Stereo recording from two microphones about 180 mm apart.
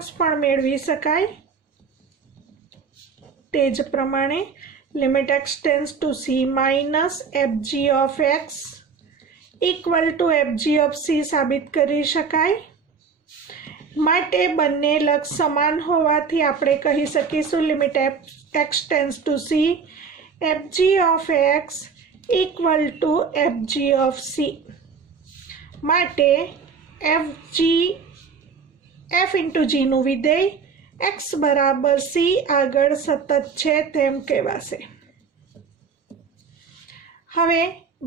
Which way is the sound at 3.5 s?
55° left (ahead or behind).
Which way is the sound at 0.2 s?
50° left (ahead or behind).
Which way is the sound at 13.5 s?
50° left (ahead or behind).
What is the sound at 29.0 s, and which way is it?
A woman's voice, 50° left (ahead or behind).